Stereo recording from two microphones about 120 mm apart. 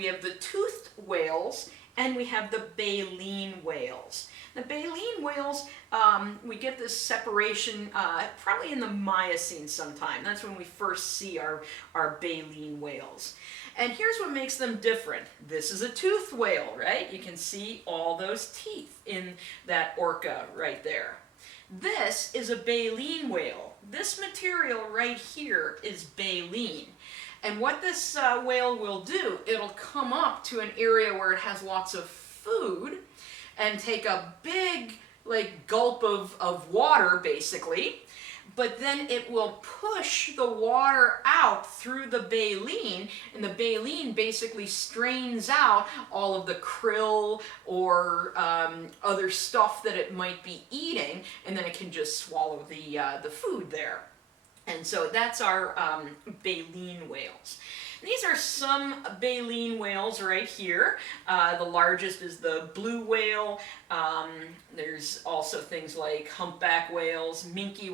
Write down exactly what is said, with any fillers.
We have the toothed whales, and we have the baleen whales. The baleen whales, um, we get this separation uh, probably in the Miocene sometime. That's when we first see our, our baleen whales. And here's what makes them different. This is a toothed whale, right? You can see all those teeth in that orca right there. This is a baleen whale. This material right here is baleen. And what this uh, whale will do, it'll come up to an area where it has lots of food and take a big like gulp of, of water basically, but then it will push the water out through the baleen, and the baleen basically strains out all of the krill or um, other stuff that it might be eating, and then it can just swallow the, uh, the food there. And so that's our um, baleen whales. These are some baleen whales right here. Uh, the largest is the blue whale. Um, there's also things like humpback whales, minke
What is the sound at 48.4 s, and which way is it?
Speech, 45° left (ahead or behind).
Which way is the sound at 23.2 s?
40° left (ahead or behind).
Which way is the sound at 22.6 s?
50° left (ahead or behind).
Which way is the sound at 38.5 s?
50° left (ahead or behind).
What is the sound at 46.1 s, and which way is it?
Speech, 50° left (ahead or behind).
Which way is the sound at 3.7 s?
40° left (ahead or behind).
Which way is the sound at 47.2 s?
5° left (ahead or behind).